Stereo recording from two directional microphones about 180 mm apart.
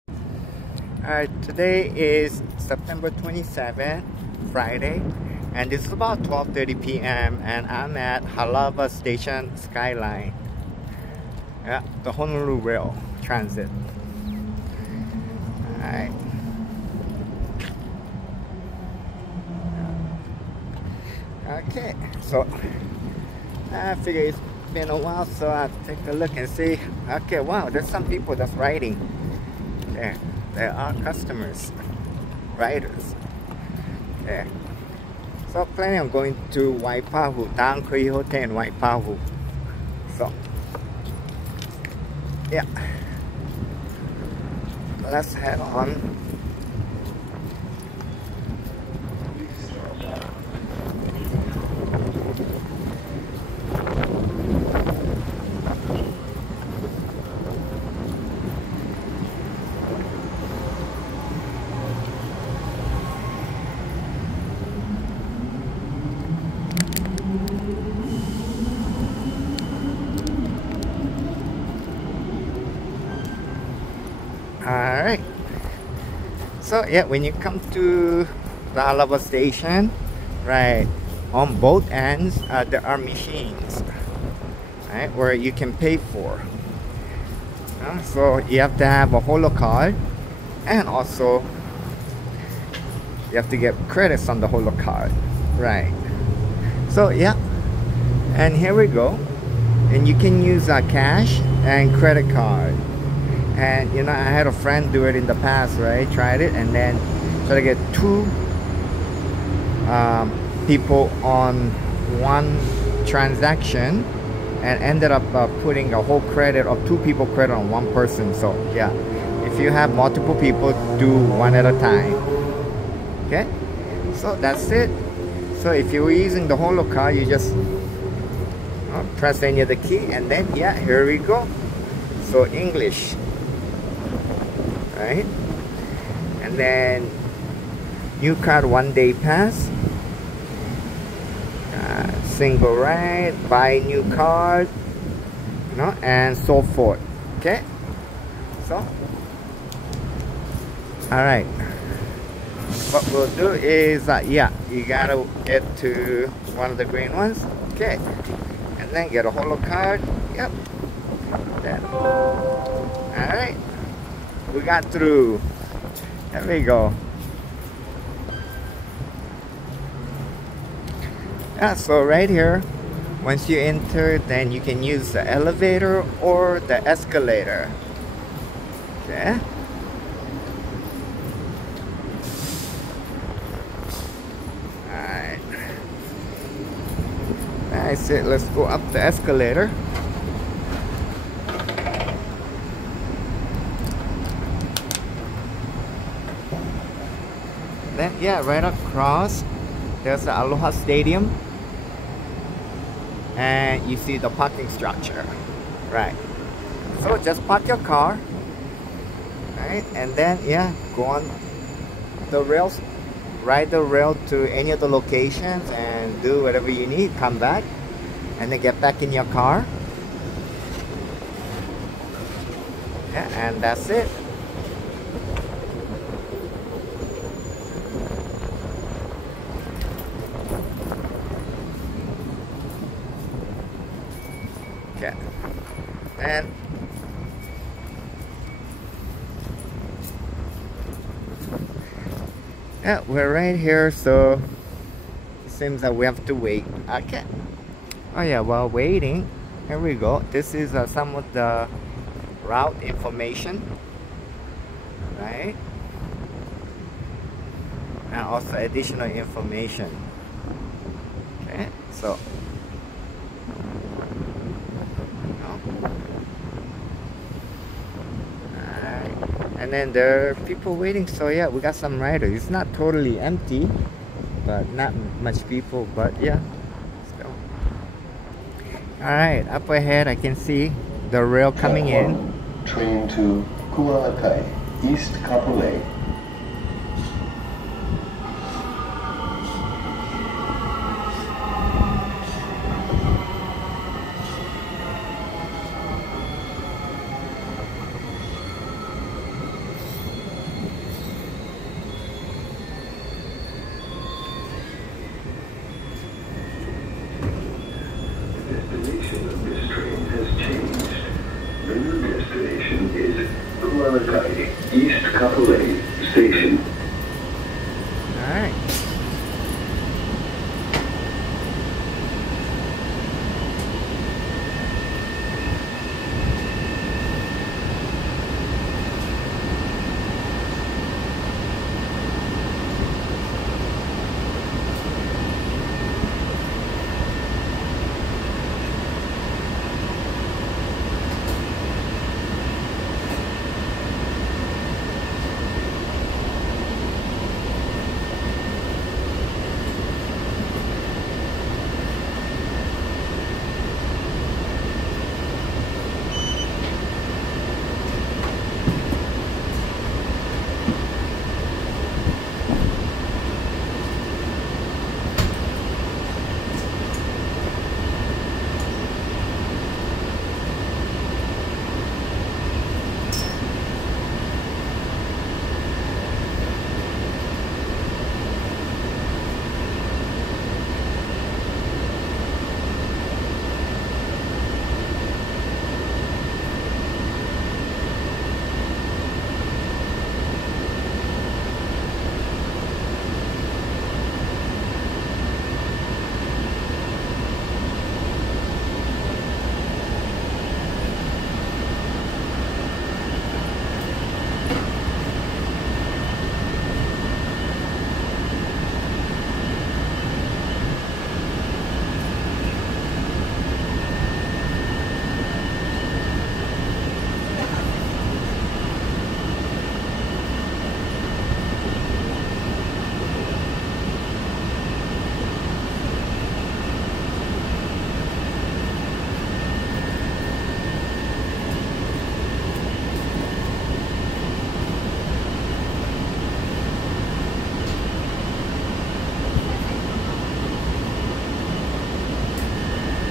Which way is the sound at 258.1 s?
10° left (ahead or behind).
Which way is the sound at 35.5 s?
15° left (ahead or behind).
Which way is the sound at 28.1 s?
5° left (ahead or behind).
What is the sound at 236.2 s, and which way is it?
Speech, 5° left (ahead or behind).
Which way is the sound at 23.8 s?
15° left (ahead or behind).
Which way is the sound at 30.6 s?
10° left (ahead or behind).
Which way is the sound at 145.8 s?
10° left (ahead or behind).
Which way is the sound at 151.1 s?
10° left (ahead or behind).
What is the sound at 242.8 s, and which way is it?
Speech, centre (ahead or behind).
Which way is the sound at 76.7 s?
Centre (ahead or behind).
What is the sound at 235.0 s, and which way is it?
Speech, centre (ahead or behind).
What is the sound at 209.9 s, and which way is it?
Speech, 15° left (ahead or behind).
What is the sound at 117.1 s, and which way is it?
Speech, 5° left (ahead or behind).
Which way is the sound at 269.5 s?
5° left (ahead or behind).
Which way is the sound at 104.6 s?
5° right (ahead or behind).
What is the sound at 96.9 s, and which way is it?
Speech, centre (ahead or behind).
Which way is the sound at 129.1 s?
5° left (ahead or behind).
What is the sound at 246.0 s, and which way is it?
Speech, centre (ahead or behind).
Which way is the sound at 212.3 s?
20° left (ahead or behind).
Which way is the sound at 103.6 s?
10° left (ahead or behind).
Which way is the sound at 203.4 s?
5° left (ahead or behind).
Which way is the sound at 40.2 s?
15° left (ahead or behind).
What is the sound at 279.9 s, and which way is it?
Speech, 10° left (ahead or behind).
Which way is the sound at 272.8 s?
15° left (ahead or behind).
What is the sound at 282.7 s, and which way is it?
Speech, 30° left (ahead or behind).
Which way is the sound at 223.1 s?
5° left (ahead or behind).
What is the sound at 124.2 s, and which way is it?
Speech, centre (ahead or behind).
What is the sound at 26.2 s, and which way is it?
Speech, centre (ahead or behind).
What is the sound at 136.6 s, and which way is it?
Speech, 10° left (ahead or behind).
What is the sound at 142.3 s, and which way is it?
Speech, 10° left (ahead or behind).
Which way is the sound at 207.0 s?
10° left (ahead or behind).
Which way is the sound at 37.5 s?
5° left (ahead or behind).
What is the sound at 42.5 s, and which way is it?
Speech, 10° left (ahead or behind).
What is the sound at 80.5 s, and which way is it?
Speech, 10° right (ahead or behind).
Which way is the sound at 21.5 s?
20° left (ahead or behind).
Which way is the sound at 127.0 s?
20° left (ahead or behind).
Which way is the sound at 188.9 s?
5° right (ahead or behind).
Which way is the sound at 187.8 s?
10° left (ahead or behind).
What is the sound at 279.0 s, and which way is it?
Speech, 10° left (ahead or behind).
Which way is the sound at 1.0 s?
10° left (ahead or behind).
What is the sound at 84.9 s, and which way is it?
Speech, 5° right (ahead or behind).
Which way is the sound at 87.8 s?
5° left (ahead or behind).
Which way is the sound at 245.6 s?
20° left (ahead or behind).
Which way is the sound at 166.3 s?
5° left (ahead or behind).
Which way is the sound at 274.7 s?
15° left (ahead or behind).